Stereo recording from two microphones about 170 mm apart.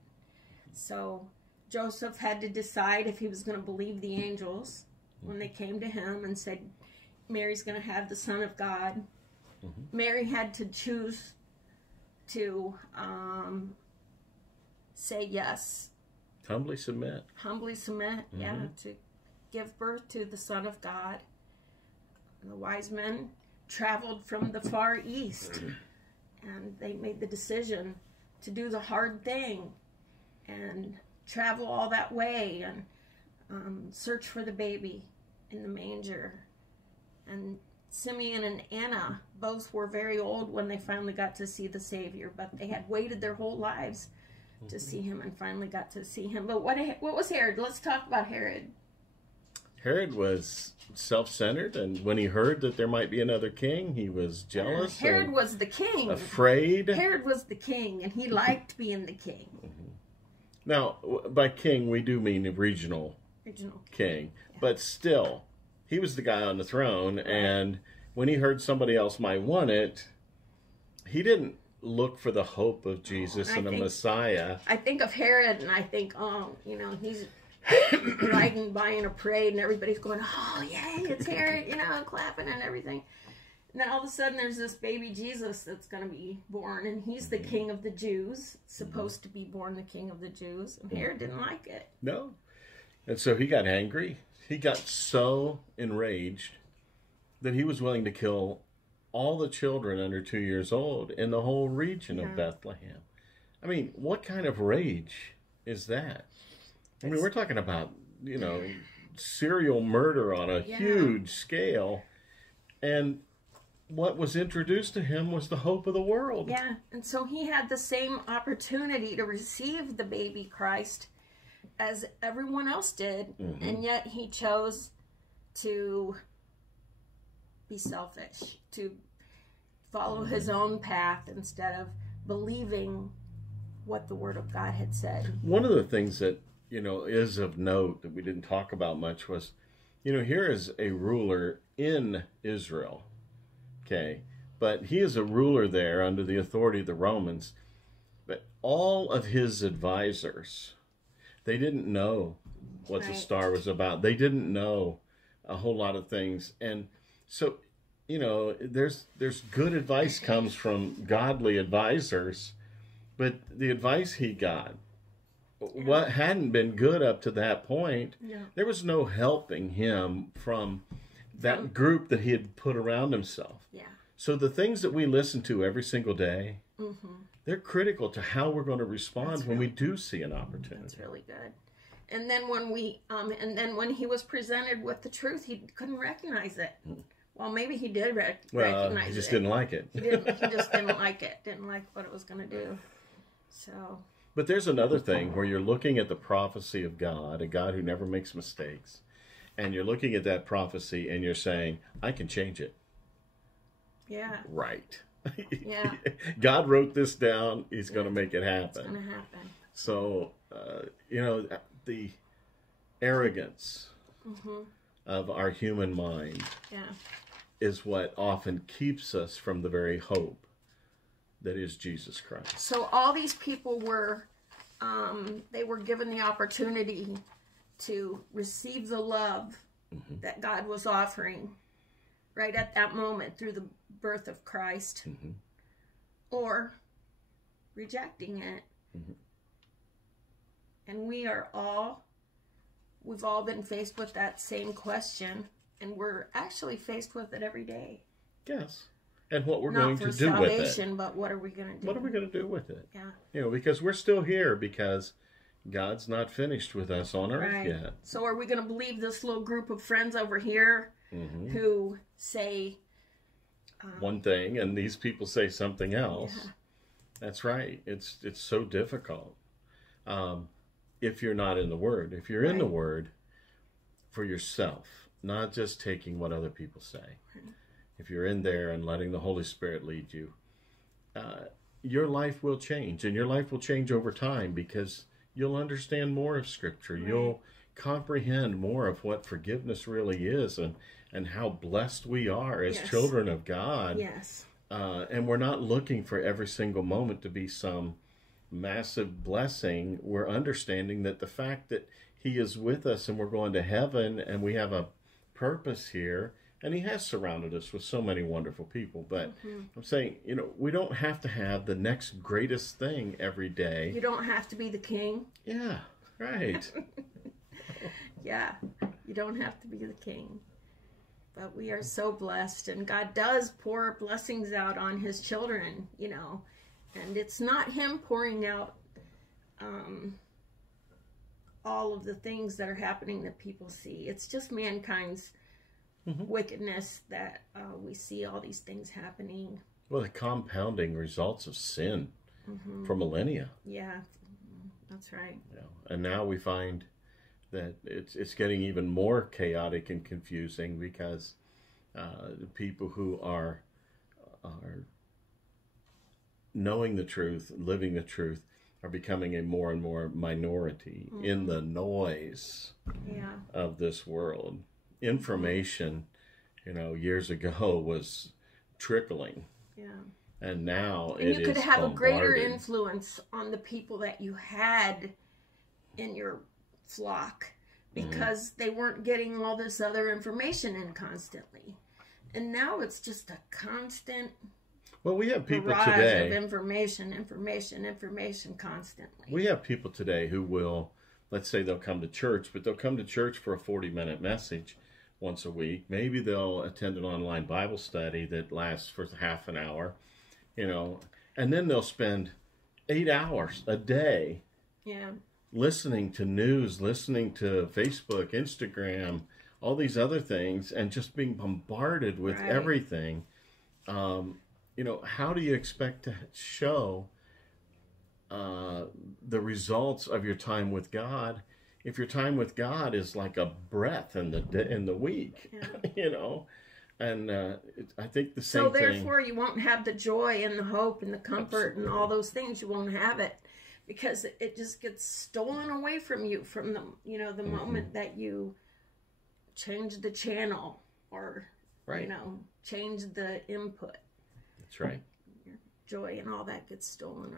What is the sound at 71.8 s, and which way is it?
Speech, 5° left (ahead or behind).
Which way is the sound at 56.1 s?
5° left (ahead or behind).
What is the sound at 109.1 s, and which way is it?
Speech, 5° left (ahead or behind).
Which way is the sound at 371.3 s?
20° right (ahead or behind).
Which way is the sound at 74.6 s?
20° right (ahead or behind).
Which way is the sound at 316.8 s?
20° right (ahead or behind).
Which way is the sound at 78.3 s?
20° right (ahead or behind).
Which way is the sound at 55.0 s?
20° right (ahead or behind).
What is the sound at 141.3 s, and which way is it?
Speech, 5° left (ahead or behind).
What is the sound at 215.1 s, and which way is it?
Speech, 5° left (ahead or behind).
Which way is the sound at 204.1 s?
20° right (ahead or behind).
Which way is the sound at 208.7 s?
25° right (ahead or behind).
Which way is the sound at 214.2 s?
20° right (ahead or behind).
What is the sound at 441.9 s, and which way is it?
Speech, 5° left (ahead or behind).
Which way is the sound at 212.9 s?
5° left (ahead or behind).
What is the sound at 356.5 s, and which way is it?
Speech, 5° left (ahead or behind).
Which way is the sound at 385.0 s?
5° left (ahead or behind).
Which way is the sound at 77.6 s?
5° left (ahead or behind).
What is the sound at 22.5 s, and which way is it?
A woman's voice, 20° right (ahead or behind).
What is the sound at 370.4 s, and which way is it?
Speech, 5° left (ahead or behind).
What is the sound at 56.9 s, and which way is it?
A woman's voice, 20° right (ahead or behind).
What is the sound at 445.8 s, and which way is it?
Speech, 15° right (ahead or behind).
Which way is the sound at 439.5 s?
20° right (ahead or behind).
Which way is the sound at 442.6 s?
20° right (ahead or behind).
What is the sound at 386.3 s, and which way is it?
Speech, 20° right (ahead or behind).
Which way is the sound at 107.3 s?
5° left (ahead or behind).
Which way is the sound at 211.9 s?
5° left (ahead or behind).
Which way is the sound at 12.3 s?
15° right (ahead or behind).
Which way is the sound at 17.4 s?
25° right (ahead or behind).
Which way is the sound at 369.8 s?
20° right (ahead or behind).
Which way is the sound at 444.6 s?
5° left (ahead or behind).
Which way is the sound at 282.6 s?
5° left (ahead or behind).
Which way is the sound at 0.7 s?
25° right (ahead or behind).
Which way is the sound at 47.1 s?
20° right (ahead or behind).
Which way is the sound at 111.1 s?
5° left (ahead or behind).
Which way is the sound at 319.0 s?
20° right (ahead or behind).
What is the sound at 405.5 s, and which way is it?
Speech, 5° left (ahead or behind).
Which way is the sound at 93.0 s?
5° left (ahead or behind).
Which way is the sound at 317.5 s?
20° right (ahead or behind).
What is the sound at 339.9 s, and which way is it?
Speech, 5° left (ahead or behind).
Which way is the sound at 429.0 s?
20° right (ahead or behind).